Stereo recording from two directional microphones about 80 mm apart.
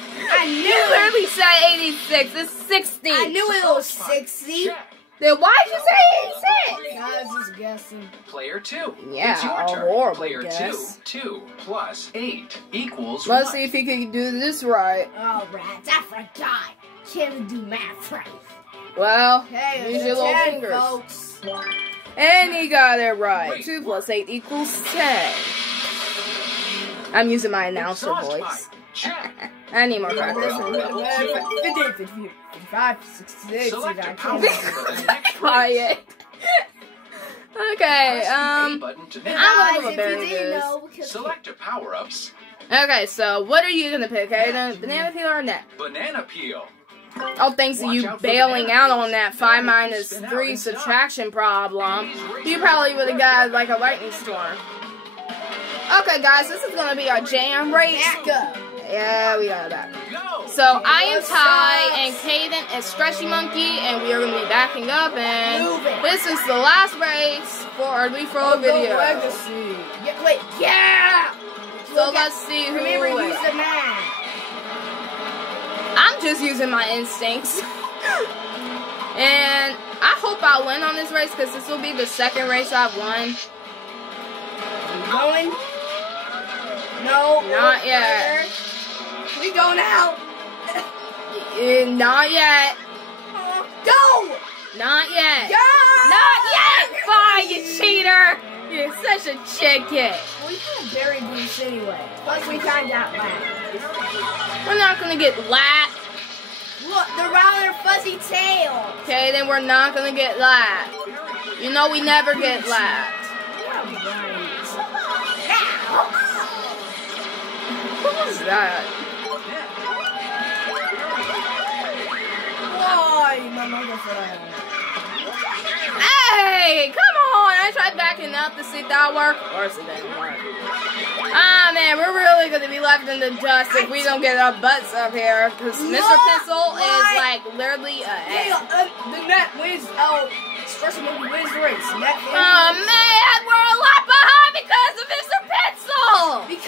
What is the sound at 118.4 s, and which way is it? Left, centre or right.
A woman's voice, centre.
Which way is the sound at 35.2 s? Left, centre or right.
Right.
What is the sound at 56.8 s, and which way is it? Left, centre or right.
Speech, centre.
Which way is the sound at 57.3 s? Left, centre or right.
Left.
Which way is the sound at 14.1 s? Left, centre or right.
Right.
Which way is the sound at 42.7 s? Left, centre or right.
Centre.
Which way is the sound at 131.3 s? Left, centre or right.
Centre.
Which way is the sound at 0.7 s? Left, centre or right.
Centre.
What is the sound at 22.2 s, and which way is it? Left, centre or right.
A woman's voice, centre.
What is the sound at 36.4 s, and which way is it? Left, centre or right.
Music, right.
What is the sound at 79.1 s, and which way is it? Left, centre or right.
A woman's voice, centre.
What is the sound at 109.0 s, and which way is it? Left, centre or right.
A woman's voice, centre.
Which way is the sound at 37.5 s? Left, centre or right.
Centre.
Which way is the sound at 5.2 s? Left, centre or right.
Right.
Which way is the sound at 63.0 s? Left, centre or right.
Centre.